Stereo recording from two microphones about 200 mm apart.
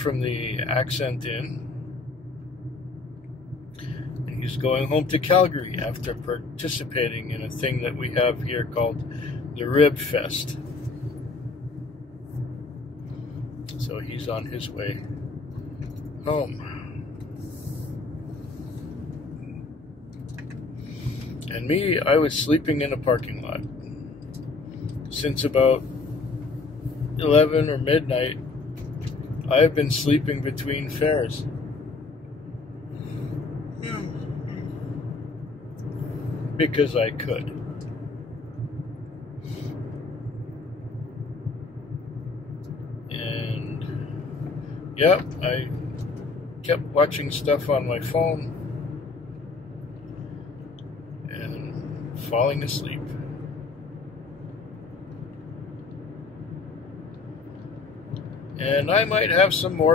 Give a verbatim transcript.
from the Accent Inn. And he's going home to Calgary after participating in a thing that we have here called the Rib Fest. So he's on his way home. And me, I was sleeping in a parking lot since about eleven or midnight. I've been sleeping between fares. Because I could. And yeah, I kept watching stuff on my phone and falling asleep. And I might have some more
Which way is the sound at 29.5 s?
30° left (ahead or behind).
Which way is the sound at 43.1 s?
30° left (ahead or behind).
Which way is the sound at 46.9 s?
35° left (ahead or behind).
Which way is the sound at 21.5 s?
30° left (ahead or behind).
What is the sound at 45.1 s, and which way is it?
Speech, 30° left (ahead or behind).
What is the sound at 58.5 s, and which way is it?
Speech, 30° left (ahead or behind).